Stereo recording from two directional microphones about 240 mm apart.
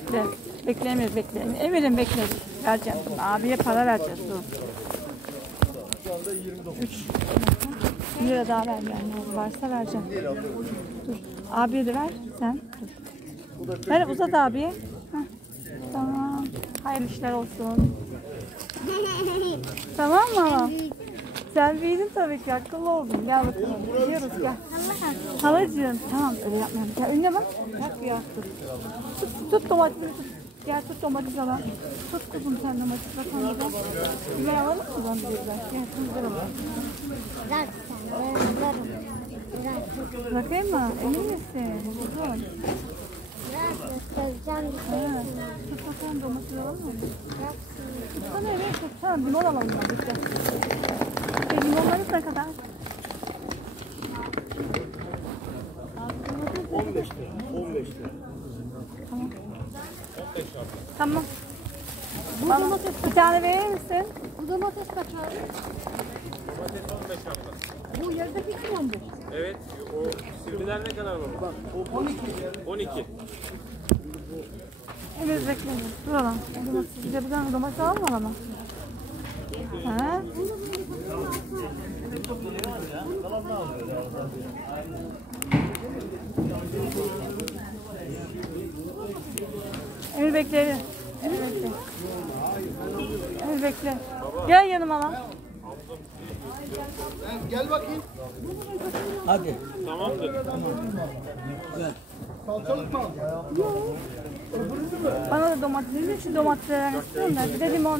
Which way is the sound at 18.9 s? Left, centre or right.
Left.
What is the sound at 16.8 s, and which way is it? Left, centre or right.
Speech, centre.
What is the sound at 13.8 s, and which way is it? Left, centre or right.
Speech, centre.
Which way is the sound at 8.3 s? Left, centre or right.
Centre.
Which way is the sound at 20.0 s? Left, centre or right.
Centre.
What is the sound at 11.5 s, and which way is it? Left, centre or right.
Speech, centre.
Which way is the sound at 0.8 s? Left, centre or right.
Centre.